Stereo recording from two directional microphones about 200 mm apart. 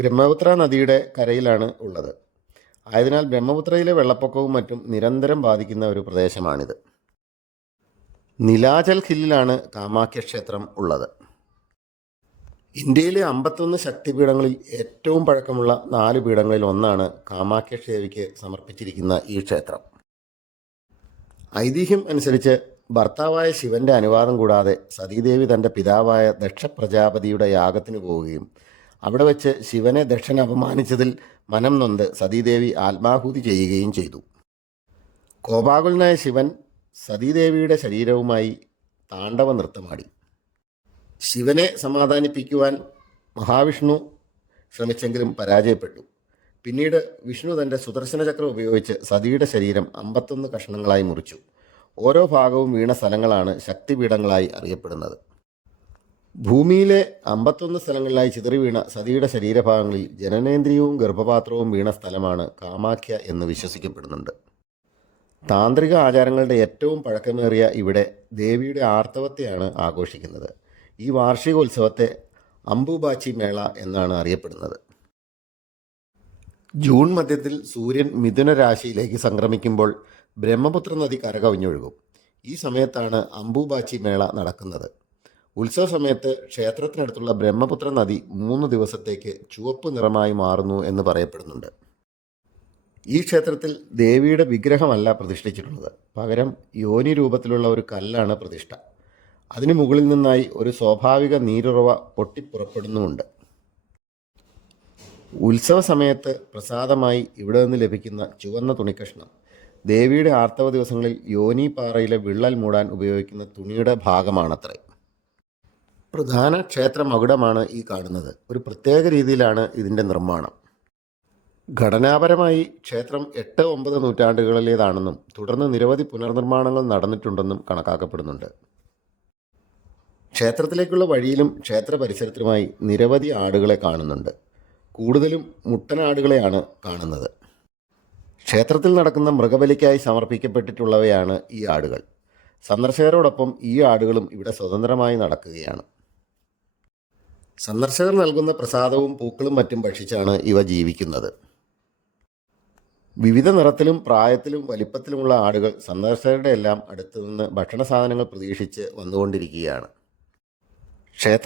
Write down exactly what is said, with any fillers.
ബ്രഹ്മപുത്ര നദിയുടെ കരയിലാണ് ഉള്ളത്. ആയതിനാൽ ബ്രഹ്മപുത്രയിലെ വെള്ളപ്പൊക്കവും മറ്റും നിരന്തരം ബാധിക്കുന്ന ഒരു പ്രദേശമാണിത്. നീലാചൽ ഹില്ലിലാണ് കാമാഖ്യ ക്ഷേത്രം ഉള്ളത്. ഇന്ത്യയിലെ അമ്പത്തൊന്ന് ശക്തിപീഠങ്ങളിൽ ഏറ്റവും പഴക്കമുള്ള നാല് പീഠങ്ങളിൽ ഒന്നാണ് കാമാഖ്യ ദേവിക്ക് സമർപ്പിച്ചിരിക്കുന്ന ഈ ക്ഷേത്രം. ഐതിഹ്യം അനുസരിച്ച് ഭർത്താവായ ശിവൻ്റെ അനുവാദം കൂടാതെ സതീദേവി തൻ്റെ പിതാവായ ദക്ഷ പ്രജാപതിയുടെ യാഗത്തിന് പോവുകയും അവിടെ വെച്ച് ശിവനെ ദക്ഷൻ അപമാനിച്ചതിൽ മനം നൊന്ത് സതീദേവി ആത്മാഹൂതി ചെയ്യുകയും ചെയ്തു. കോപാകുലനായ ശിവൻ സതീദേവിയുടെ ശരീരവുമായി താണ്ഡവ നൃത്തമാടി. ശിവനെ സമാധാനിപ്പിക്കുവാൻ മഹാവിഷ്ണു ശ്രമിച്ചെങ്കിലും പരാജയപ്പെട്ടു. പിന്നീട് വിഷ്ണു തൻ്റെ സുദർശന ചക്രം ഉപയോഗിച്ച് സതിയുടെ ശരീരം അമ്പത്തൊന്ന് കഷ്ണങ്ങളായി മുറിച്ചു. ഓരോ ഭാഗവും വീണ സ്ഥലങ്ങളാണ് ശക്തിപീഠങ്ങളായി അറിയപ്പെടുന്നത്. ഭൂമിയിലെ അമ്പത്തൊന്ന് സ്ഥലങ്ങളിലായി ചിതറി വീണ സതിയുടെ ശരീരഭാഗങ്ങളിൽ ജനനേന്ദ്രിയവും ഗർഭപാത്രവും വീണ സ്ഥലമാണ് കാമാഖ്യ എന്ന് വിശ്വസിക്കപ്പെടുന്നുണ്ട്. താന്ത്രിക ആചാരങ്ങളുടെ ഏറ്റവും പഴക്കമേറിയ ഇവിടെ ദേവിയുടെ ആർത്തവത്തെയാണ് ആഘോഷിക്കുന്നത്. ഈ വാർഷികോത്സവത്തെ അംബുബാച്ചി മേള എന്നാണ് അറിയപ്പെടുന്നത്. ജൂൺ മധ്യത്തിൽ സൂര്യൻ മിഥുന രാശിയിലേക്ക് സംക്രമിക്കുമ്പോൾ ബ്രഹ്മപുത്ര നദി കരകവിഞ്ഞൊഴുകും. ഈ സമയത്താണ് അംബുബാച്ചി മേള നടക്കുന്നത്. ഉത്സവ സമയത്ത് ക്ഷേത്രത്തിനടുത്തുള്ള ബ്രഹ്മപുത്ര നദി മൂന്ന് ദിവസത്തേക്ക് ചുവപ്പ് നിറമായി മാറുന്നു എന്ന് പറയപ്പെടുന്നുണ്ട്. ഈ ക്ഷേത്രത്തിൽ ദേവിയുടെ വിഗ്രഹമല്ല പ്രതിഷ്ഠിച്ചിട്ടുള്ളത്. പകരം യോനി രൂപത്തിലുള്ള ഒരു കല്ലാണ് പ്രതിഷ്ഠ. അതിനു മുകളിൽ നിന്നായി ഒരു സ്വാഭാവിക നീരുറവ പൊട്ടിപ്പുറപ്പെടുന്നുമുണ്ട്. ഉത്സവ സമയത്ത് പ്രസാദമായി ഇവിടെ നിന്ന് ലഭിക്കുന്ന ചുവന്ന തുണിക്കഷ്ണം ദേവിയുടെ ആർത്തവ ദിവസങ്ങളിൽ യോനി പാറയിലെ വിള്ളൽ മൂടാൻ ഉപയോഗിക്കുന്ന തുണിയുടെ ഭാഗമാണത്രേ. പ്രധാന ക്ഷേത്ര മകുടമാണ് ഈ കാണുന്നത്. ഒരു പ്രത്യേക രീതിയിലാണ് ഇതിൻ്റെ നിർമ്മാണം. ഘടനാപരമായി ക്ഷേത്രം എട്ട് ഒമ്പത് നൂറ്റാണ്ടുകളിലേതാണെന്നും തുടർന്ന് നിരവധി പുനർനിർമ്മാണങ്ങൾ നടന്നിട്ടുണ്ടെന്നും കണക്കാക്കപ്പെടുന്നുണ്ട്. ക്ഷേത്രത്തിലേക്കുള്ള വഴിയിലും ക്ഷേത്ര പരിസരത്തുമായി നിരവധി ആടുകളെ കാണുന്നുണ്ട്. കൂടുതലും മുട്ടനാടുകളെയാണ് കാണുന്നത്. ക്ഷേത്രത്തിൽ നടക്കുന്ന മൃഗബലിക്കായി സമർപ്പിക്കപ്പെട്ടിട്ടുള്ളവയാണ് ഈ ആടുകൾ. സന്ദർശകരോടൊപ്പം ഈ ആടുകളും ഇവിടെ സ്വതന്ത്രമായി നടക്കുകയാണ്. സന്ദർശകർ നൽകുന്ന പ്രസാദവും പൂക്കളും മറ്റും ഭക്ഷിച്ചാണ് ഇവ ജീവിക്കുന്നത്. വിവിധ നിറത്തിലും പ്രായത്തിലും വലിപ്പത്തിലുമുള്ള ആടുകൾ സന്ദർശകരുടെ എല്ലാം അടുത്തു നിന്ന് ഭക്ഷണ സാധനങ്ങൾ പ്രതീക്ഷിച്ച് വന്നുകൊണ്ടിരിക്കുകയാണ്. ക്ഷേത്ര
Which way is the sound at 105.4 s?
40° right (ahead or behind).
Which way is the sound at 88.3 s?
25° right (ahead or behind).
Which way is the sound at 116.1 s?
35° right (ahead or behind).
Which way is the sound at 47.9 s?
Centre (ahead or behind).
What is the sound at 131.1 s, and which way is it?
A man's voice, 45° right (ahead or behind).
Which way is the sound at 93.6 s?
45° right (ahead or behind).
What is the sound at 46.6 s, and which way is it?
A man's voice, 50° right (ahead or behind).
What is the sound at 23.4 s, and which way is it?
Speech, 45° right (ahead or behind).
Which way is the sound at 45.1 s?
45° right (ahead or behind).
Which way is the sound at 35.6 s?
50° right (ahead or behind).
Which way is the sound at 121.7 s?
45° right (ahead or behind).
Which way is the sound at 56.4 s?
40° right (ahead or behind).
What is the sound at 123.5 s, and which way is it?
A man's voice, 40° right (ahead or behind).